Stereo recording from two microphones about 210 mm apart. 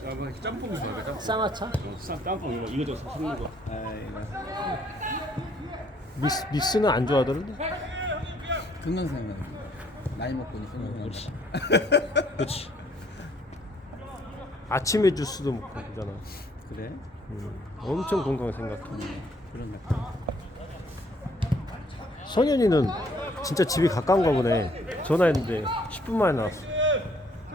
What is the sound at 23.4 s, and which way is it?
A man's voice, 15° left (ahead or behind).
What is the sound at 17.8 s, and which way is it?
A man's voice, centre (ahead or behind).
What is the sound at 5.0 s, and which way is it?
Basketball bounce, 35° right (ahead or behind).